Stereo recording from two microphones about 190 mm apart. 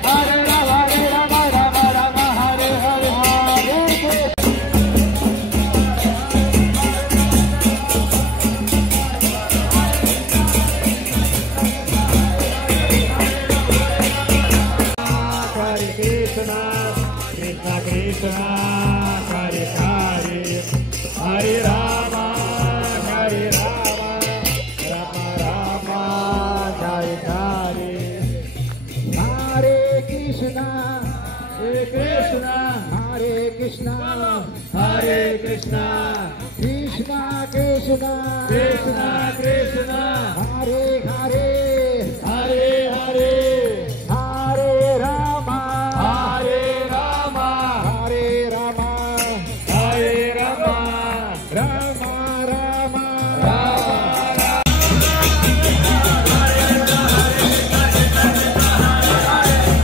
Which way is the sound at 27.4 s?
30° left (ahead or behind).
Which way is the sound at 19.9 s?
40° right (ahead or behind).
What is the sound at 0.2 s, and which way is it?
Music, 30° left (ahead or behind).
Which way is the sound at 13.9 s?
Centre (ahead or behind).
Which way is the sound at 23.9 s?
35° right (ahead or behind).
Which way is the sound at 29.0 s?
50° left (ahead or behind).